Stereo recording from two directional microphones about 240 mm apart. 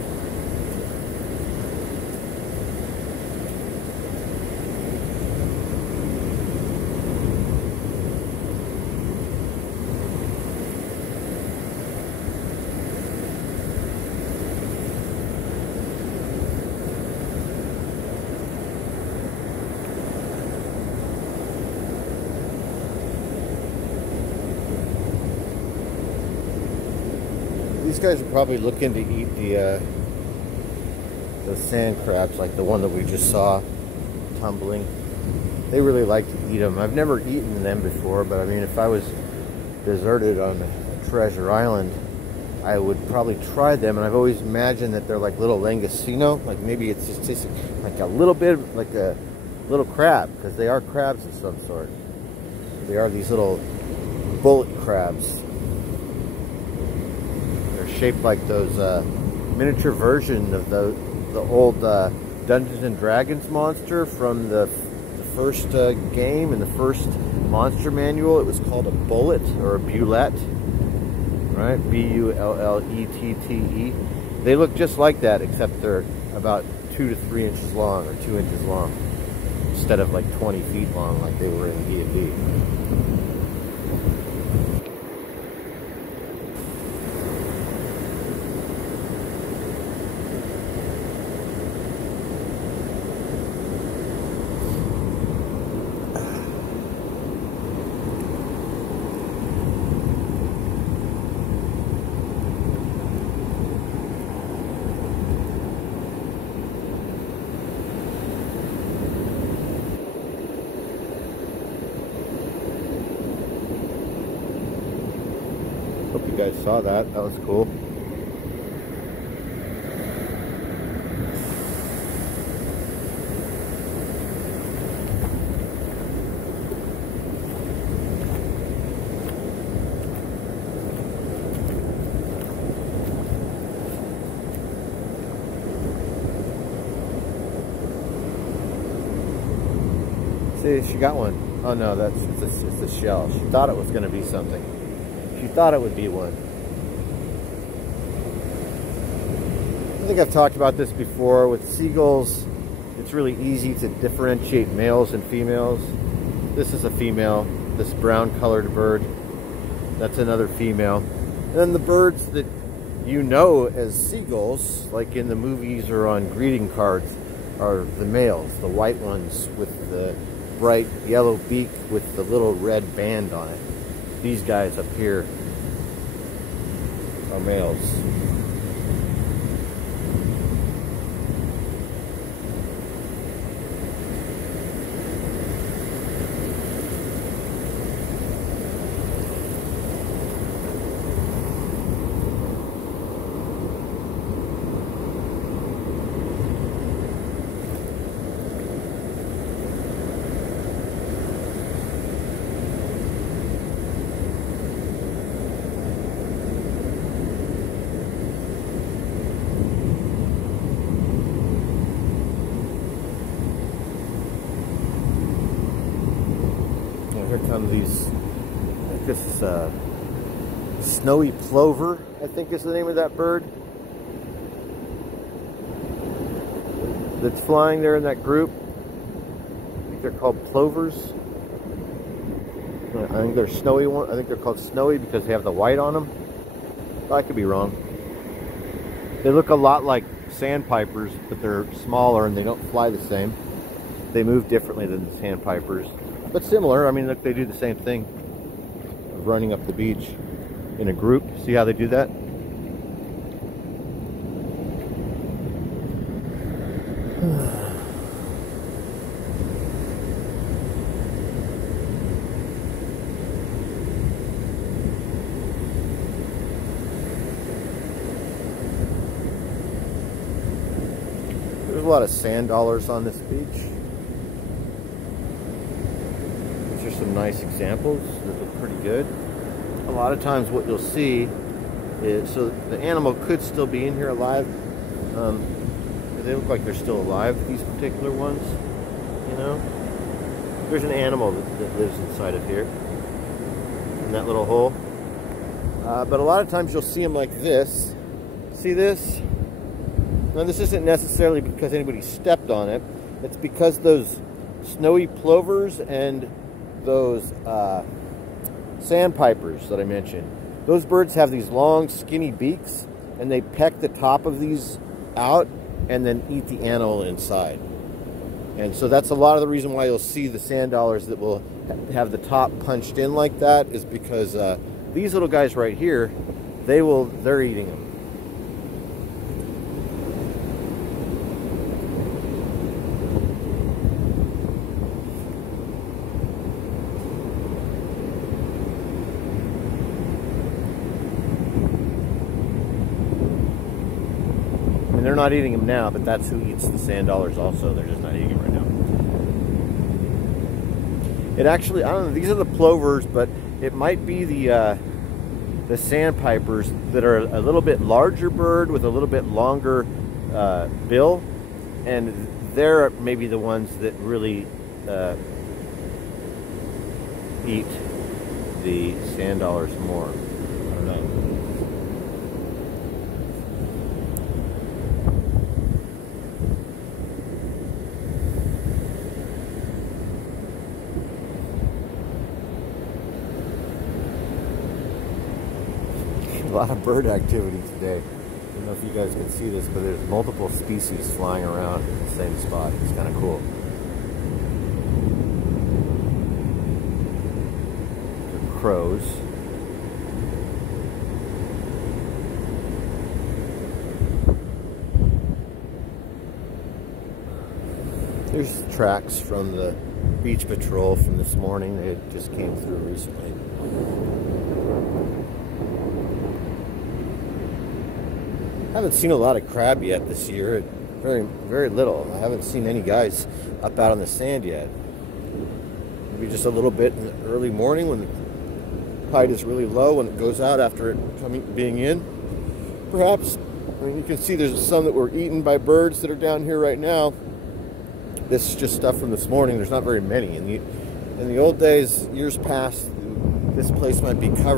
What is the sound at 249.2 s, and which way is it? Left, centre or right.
Speech, right.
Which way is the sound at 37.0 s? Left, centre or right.
Centre.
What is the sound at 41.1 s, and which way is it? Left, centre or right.
Speech, centre.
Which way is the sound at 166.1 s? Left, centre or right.
Centre.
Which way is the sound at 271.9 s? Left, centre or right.
Centre.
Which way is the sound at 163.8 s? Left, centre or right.
Centre.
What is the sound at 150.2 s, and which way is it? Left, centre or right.
Speech, centre.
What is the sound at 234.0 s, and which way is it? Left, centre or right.
Speech, centre.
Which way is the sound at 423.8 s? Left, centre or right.
Right.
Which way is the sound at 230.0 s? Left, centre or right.
Centre.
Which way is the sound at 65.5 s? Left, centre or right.
Right.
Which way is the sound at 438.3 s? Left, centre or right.
Right.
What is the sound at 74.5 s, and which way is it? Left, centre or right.
Speech, centre.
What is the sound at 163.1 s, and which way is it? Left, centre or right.
Speech, centre.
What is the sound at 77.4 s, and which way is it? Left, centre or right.
Speech, centre.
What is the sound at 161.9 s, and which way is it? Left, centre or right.
Speech, right.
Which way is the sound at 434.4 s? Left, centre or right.
Right.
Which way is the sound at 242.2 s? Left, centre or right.
Centre.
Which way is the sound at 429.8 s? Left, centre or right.
Right.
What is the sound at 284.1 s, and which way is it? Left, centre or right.
Speech, centre.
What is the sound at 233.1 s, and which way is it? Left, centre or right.
Speech, centre.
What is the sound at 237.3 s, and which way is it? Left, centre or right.
Speech, centre.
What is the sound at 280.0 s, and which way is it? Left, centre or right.
Speech, centre.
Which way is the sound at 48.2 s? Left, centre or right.
Centre.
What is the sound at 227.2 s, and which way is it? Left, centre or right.
Speech, centre.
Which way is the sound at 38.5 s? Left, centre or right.
Centre.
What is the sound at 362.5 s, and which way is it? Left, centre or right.
Speech, centre.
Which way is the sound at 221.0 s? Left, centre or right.
Centre.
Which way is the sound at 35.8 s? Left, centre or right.
Centre.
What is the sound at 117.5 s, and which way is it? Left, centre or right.
Speech, centre.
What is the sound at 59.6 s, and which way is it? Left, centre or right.
Speech, centre.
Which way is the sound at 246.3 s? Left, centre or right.
Centre.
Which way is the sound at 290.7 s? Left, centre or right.
Centre.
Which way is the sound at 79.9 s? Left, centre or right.
Centre.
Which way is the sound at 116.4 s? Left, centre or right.
Right.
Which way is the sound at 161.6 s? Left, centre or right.
Centre.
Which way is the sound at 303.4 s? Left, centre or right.
Centre.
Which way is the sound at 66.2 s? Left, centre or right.
Centre.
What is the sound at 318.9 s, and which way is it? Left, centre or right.
Speech, centre.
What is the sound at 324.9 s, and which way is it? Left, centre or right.
Speech, centre.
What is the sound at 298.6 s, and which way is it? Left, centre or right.
Speech, centre.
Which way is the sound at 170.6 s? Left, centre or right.
Centre.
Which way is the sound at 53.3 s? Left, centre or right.
Centre.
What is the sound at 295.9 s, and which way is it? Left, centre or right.
Speech, centre.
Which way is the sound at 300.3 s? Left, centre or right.
Centre.